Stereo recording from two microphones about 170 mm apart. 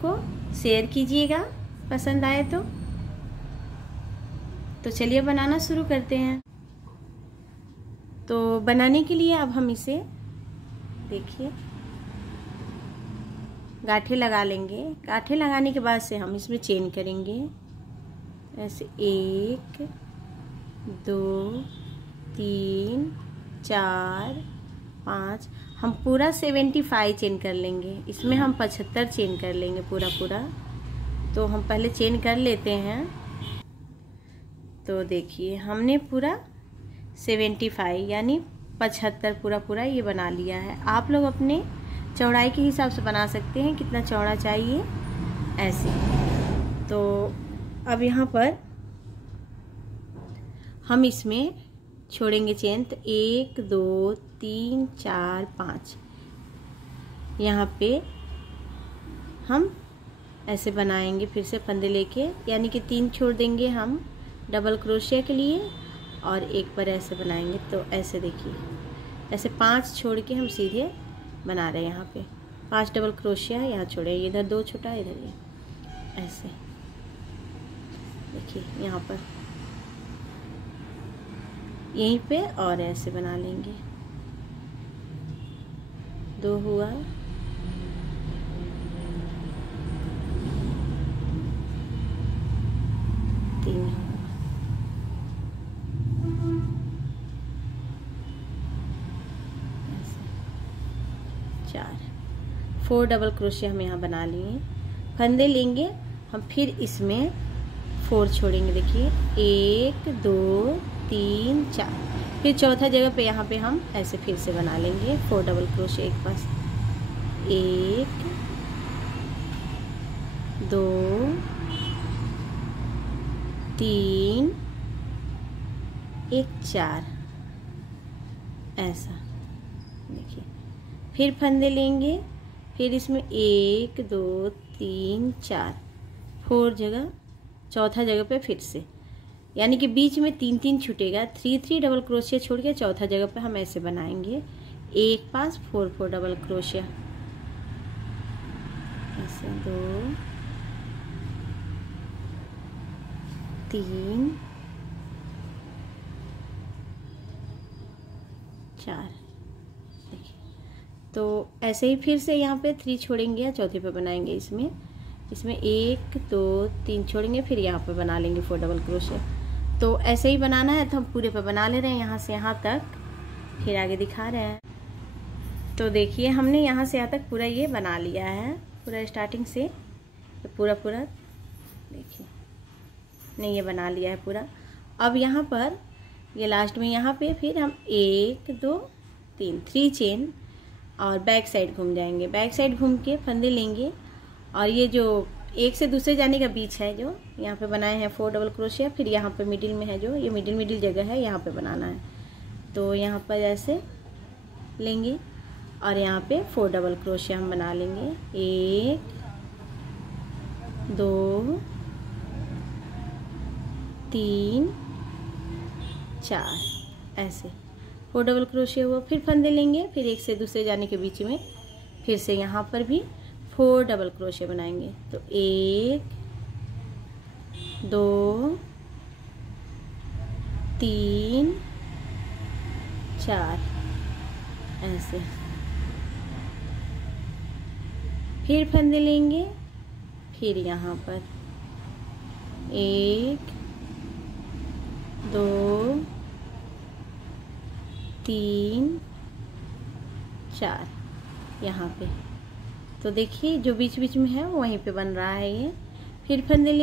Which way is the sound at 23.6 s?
20° right (ahead or behind).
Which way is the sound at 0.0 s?
Centre (ahead or behind).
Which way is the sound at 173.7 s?
10° left (ahead or behind).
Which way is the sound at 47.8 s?
15° right (ahead or behind).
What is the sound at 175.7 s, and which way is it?
A woman's voice, 5° right (ahead or behind).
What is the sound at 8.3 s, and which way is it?
A woman's voice, 5° right (ahead or behind).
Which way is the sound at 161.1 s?
30° right (ahead or behind).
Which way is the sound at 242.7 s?
30° right (ahead or behind).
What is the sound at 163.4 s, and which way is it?
Speech, 30° right (ahead or behind).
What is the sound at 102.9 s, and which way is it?
A woman's voice, 30° right (ahead or behind).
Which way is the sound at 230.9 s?
Centre (ahead or behind).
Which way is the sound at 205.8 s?
25° right (ahead or behind).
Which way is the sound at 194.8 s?
35° right (ahead or behind).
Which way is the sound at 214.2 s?
Centre (ahead or behind).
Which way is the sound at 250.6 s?
30° right (ahead or behind).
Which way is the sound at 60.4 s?
25° right (ahead or behind).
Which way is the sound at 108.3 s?
35° right (ahead or behind).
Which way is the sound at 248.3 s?
30° right (ahead or behind).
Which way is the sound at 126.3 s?
25° right (ahead or behind).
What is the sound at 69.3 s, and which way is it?
Speech, 25° right (ahead or behind).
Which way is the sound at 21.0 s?
20° right (ahead or behind).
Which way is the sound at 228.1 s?
35° right (ahead or behind).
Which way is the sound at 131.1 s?
35° right (ahead or behind).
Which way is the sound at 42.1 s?
15° right (ahead or behind).